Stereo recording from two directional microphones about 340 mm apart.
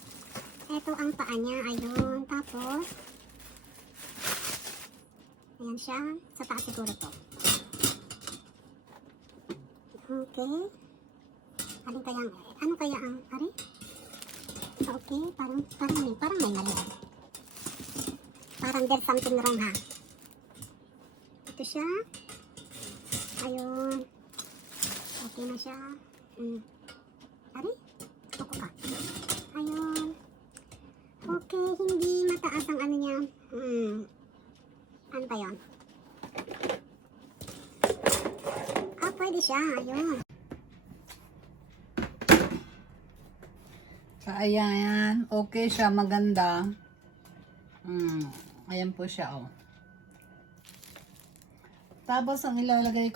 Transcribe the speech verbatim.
Ito ang paa niya, ayun. Tapos, ayan siya. Sa taas siguro to. Okay. Alin kaya ang, ano kaya ang, ari? Okay, parang, parang may, parang may mali. Parang there's something wrong ha. Ito siya. Ayun. Okay na siya. Hmm. Ari? Tuko ka. Ayun. Okay, hindi mataas ang ano niya. Hmm. Ano ba yun? Ah, pwede siya. Ayun. So, ayan. Okay siya. Maganda. Hmm. Ayan po siya, oh. Tapos, ang ilalagay ko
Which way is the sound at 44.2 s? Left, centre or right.
Centre.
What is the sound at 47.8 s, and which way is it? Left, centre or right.
Speech, centre.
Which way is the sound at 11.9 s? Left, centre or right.
Centre.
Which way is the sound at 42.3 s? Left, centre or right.
Right.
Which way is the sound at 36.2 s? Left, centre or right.
Centre.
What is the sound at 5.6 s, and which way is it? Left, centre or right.
Speech, centre.